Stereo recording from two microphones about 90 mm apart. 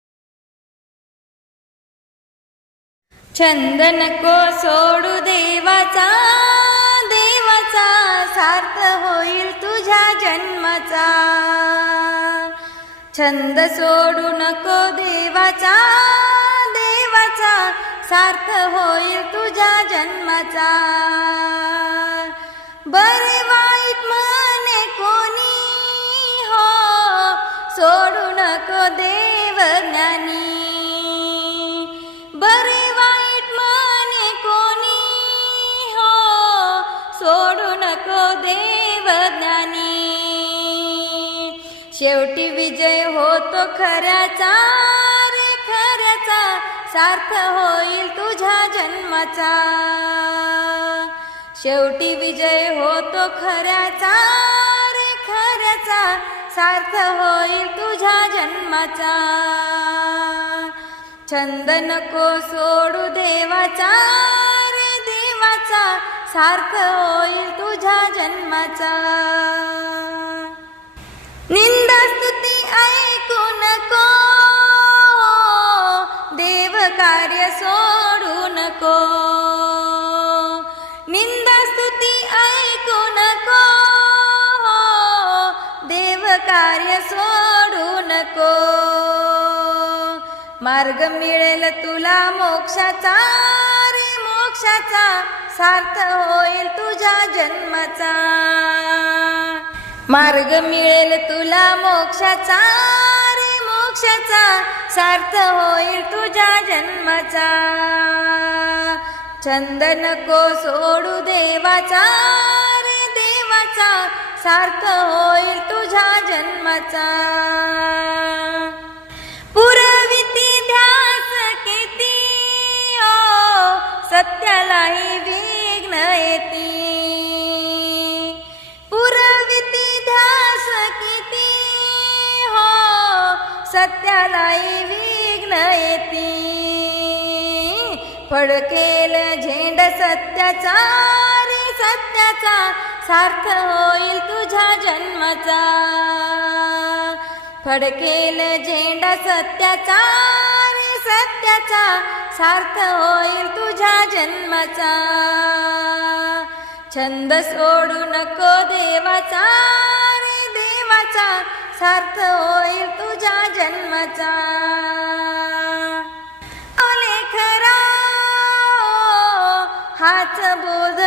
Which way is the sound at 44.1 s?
55° left (ahead or behind).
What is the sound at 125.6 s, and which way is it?
Music, 30° left (ahead or behind).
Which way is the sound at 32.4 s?
50° left (ahead or behind).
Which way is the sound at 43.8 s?
35° left (ahead or behind).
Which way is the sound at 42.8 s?
55° left (ahead or behind).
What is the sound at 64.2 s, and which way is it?
Music, 70° left (ahead or behind).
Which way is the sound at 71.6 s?
40° left (ahead or behind).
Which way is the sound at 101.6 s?
40° left (ahead or behind).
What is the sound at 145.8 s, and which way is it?
Music, 50° left (ahead or behind).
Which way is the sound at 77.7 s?
50° left (ahead or behind).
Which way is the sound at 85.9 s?
45° left (ahead or behind).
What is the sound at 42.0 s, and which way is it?
Music, 60° left (ahead or behind).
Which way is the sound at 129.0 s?
45° left (ahead or behind).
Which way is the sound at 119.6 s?
25° left (ahead or behind).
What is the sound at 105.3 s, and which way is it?
Female singing, 45° left (ahead or behind).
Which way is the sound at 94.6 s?
35° left (ahead or behind).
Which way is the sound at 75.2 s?
50° left (ahead or behind).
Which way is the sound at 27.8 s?
50° left (ahead or behind).